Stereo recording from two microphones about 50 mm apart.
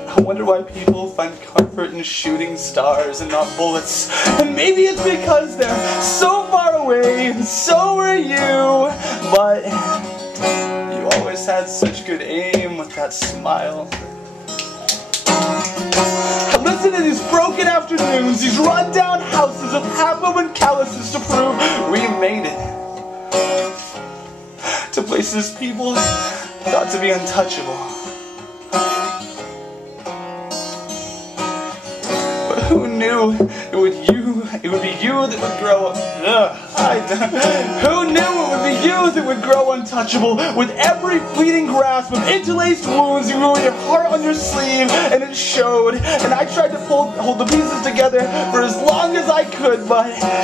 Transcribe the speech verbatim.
I wonder why people find comfort in shooting stars and not bullets. And maybe it's because they're so far away, and so are you. But you always had such good aim with that smile. I listen to these broken afternoons, these run-down houses of half-open calluses to prove we made it. To places people thought to be untouchable. But who knew it would you? It would be you that would grow up. Ugh, I, who knew it would be you that would grow untouchable? With every fleeting grasp of interlaced wounds, you wore your heart on your sleeve, and it showed. And I tried to pull, hold the pieces together for as long as I could, but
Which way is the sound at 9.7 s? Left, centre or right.
Centre.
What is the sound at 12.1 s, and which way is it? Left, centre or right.
Speech, centre.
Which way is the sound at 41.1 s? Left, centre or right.
Left.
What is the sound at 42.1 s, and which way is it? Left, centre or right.
Speech, centre.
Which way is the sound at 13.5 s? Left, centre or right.
Left.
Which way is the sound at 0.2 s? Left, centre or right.
Left.